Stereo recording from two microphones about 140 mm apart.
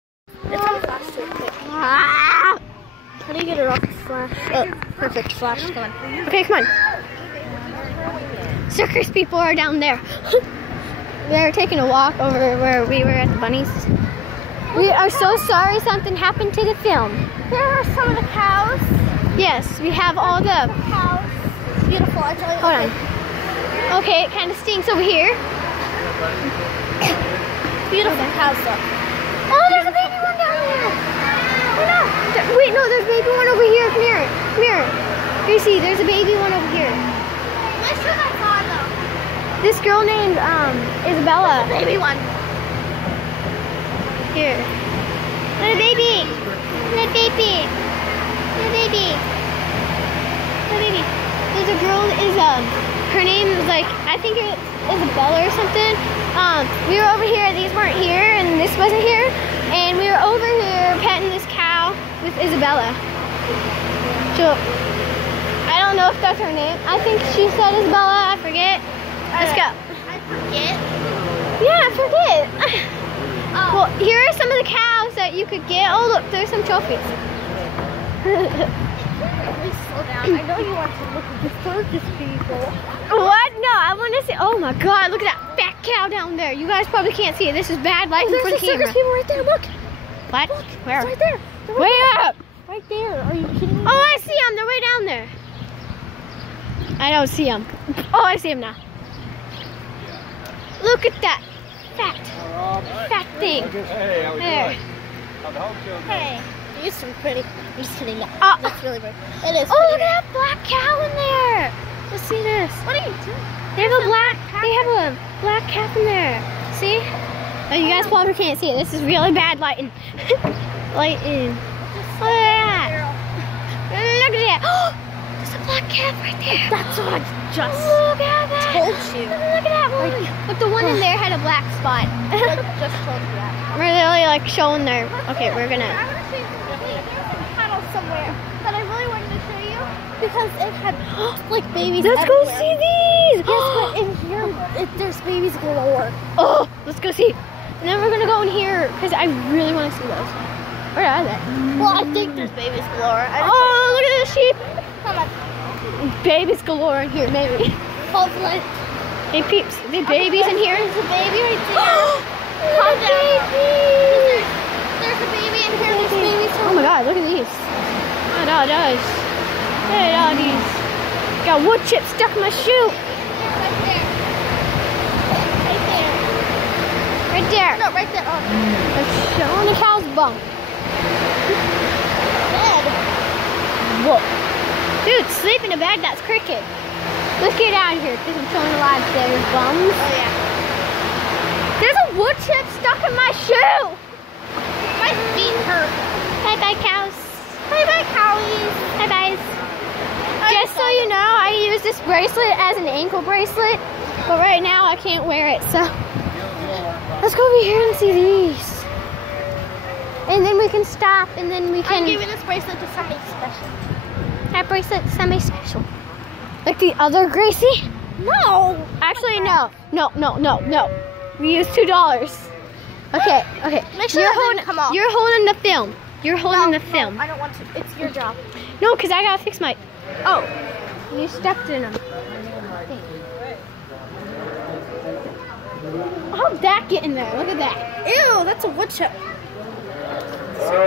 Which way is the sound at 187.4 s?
5° right (ahead or behind).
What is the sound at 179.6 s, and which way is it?
Waterfall, 30° right (ahead or behind).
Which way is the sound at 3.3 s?
10° right (ahead or behind).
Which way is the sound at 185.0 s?
5° right (ahead or behind).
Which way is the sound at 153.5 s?
20° right (ahead or behind).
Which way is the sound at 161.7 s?
10° right (ahead or behind).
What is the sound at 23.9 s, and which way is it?
Speech, 10° right (ahead or behind).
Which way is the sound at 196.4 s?
5° left (ahead or behind).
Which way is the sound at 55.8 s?
5° left (ahead or behind).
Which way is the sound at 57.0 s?
10° right (ahead or behind).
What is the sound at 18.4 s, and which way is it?
Speech, 5° right (ahead or behind).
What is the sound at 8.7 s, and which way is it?
Speech, centre (ahead or behind).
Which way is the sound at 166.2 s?
40° right (ahead or behind).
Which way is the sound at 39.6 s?
10° left (ahead or behind).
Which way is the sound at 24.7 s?
5° left (ahead or behind).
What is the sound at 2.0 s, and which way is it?
Babbling, 15° right (ahead or behind).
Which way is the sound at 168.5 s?
5° right (ahead or behind).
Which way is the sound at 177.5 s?
5° left (ahead or behind).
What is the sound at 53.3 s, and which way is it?
A child's voice, 10° left (ahead or behind).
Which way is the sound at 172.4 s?
30° right (ahead or behind).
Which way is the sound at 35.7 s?
5° left (ahead or behind).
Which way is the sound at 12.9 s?
10° left (ahead or behind).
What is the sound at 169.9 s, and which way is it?
Speech, 10° right (ahead or behind).